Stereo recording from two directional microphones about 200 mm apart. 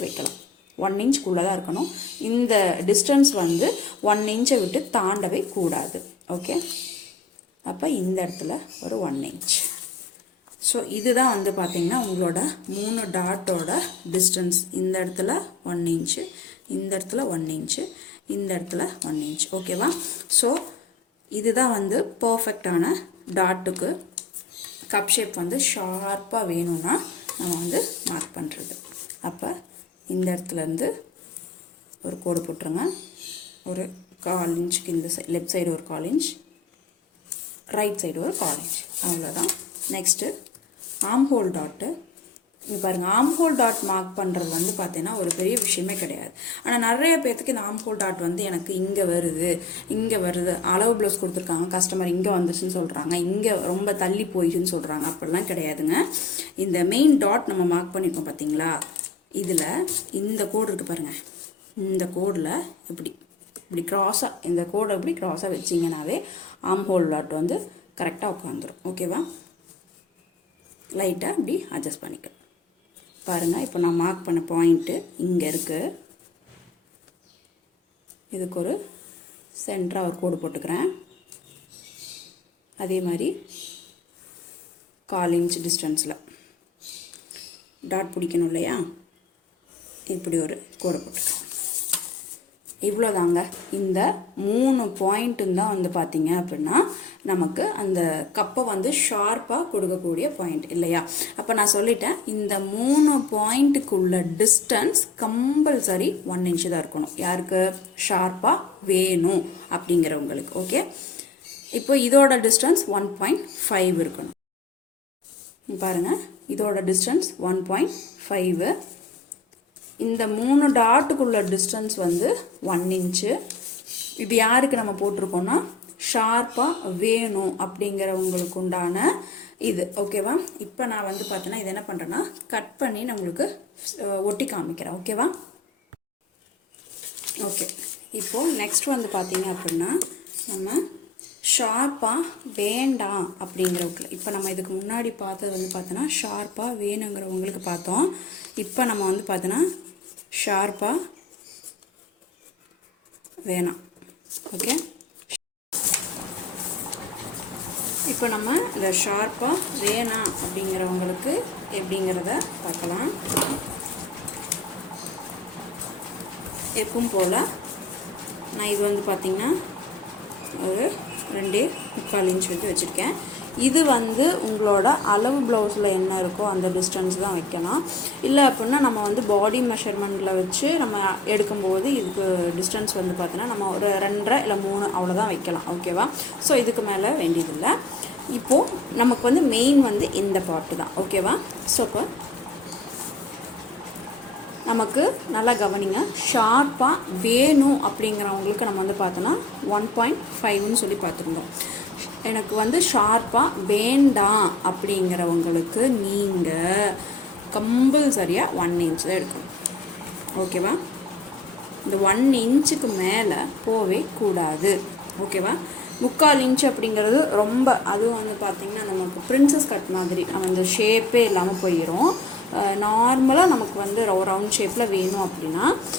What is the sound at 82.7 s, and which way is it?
A woman's voice, 35° left (ahead or behind).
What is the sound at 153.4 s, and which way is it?
Speech, 45° left (ahead or behind).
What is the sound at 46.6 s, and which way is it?
A woman's voice, 55° left (ahead or behind).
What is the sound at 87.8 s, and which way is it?
Speech, 55° left (ahead or behind).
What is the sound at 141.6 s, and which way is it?
Speech, 45° left (ahead or behind).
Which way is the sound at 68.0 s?
35° left (ahead or behind).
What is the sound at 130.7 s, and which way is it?
A woman's voice, 55° left (ahead or behind).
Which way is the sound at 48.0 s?
55° left (ahead or behind).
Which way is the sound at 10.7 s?
45° left (ahead or behind).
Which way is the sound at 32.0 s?
40° left (ahead or behind).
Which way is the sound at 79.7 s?
35° left (ahead or behind).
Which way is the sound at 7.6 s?
30° left (ahead or behind).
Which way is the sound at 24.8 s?
45° left (ahead or behind).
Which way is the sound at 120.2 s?
30° left (ahead or behind).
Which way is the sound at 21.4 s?
55° left (ahead or behind).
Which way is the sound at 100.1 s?
50° left (ahead or behind).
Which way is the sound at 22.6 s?
55° left (ahead or behind).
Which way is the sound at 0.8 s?
30° left (ahead or behind).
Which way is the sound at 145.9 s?
40° left (ahead or behind).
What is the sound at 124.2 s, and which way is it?
A woman's voice, 45° left (ahead or behind).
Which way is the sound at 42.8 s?
40° left (ahead or behind).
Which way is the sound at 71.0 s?
45° left (ahead or behind).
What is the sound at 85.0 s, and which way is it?
A woman's voice, 40° left (ahead or behind).